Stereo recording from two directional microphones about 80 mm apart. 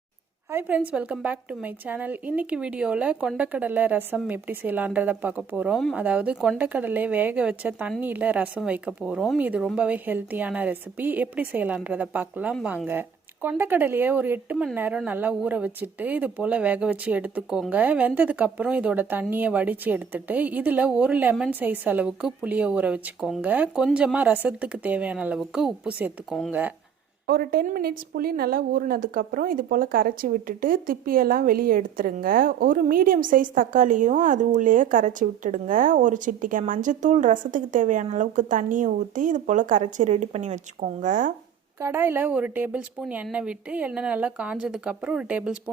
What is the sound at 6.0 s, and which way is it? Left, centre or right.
A woman's voice, centre.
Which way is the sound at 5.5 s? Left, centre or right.
Centre.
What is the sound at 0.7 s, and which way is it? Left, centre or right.
A woman's voice, centre.